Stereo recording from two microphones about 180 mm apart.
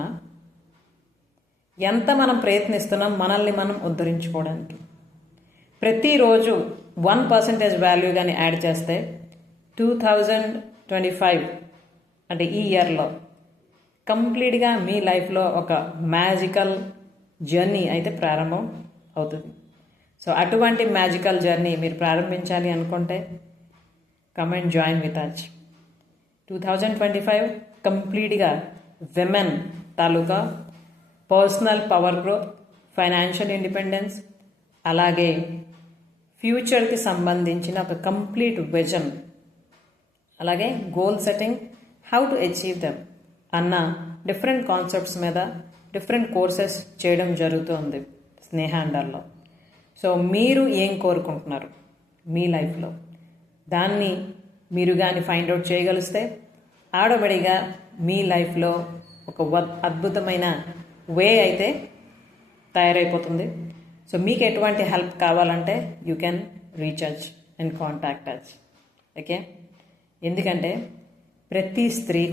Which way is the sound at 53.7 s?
15° right (ahead or behind).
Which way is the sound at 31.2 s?
15° right (ahead or behind).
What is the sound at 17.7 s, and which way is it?
Speech, 15° right (ahead or behind).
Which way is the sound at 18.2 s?
10° right (ahead or behind).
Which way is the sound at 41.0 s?
15° right (ahead or behind).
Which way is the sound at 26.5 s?
15° right (ahead or behind).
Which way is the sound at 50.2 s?
15° right (ahead or behind).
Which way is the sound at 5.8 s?
15° right (ahead or behind).